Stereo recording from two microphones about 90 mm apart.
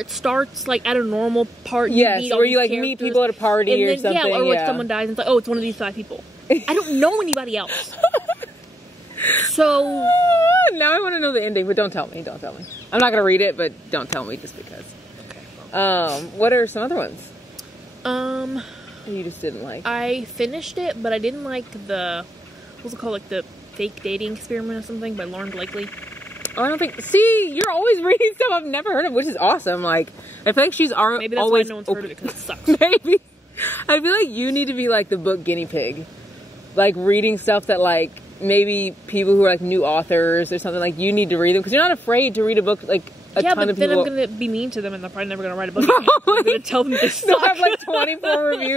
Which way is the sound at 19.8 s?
5° right (ahead or behind).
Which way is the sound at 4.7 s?
5° right (ahead or behind).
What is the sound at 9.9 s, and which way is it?
Speech, 25° left (ahead or behind).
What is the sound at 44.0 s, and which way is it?
A man's voice, 5° right (ahead or behind).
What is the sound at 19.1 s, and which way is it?
Speech, 25° left (ahead or behind).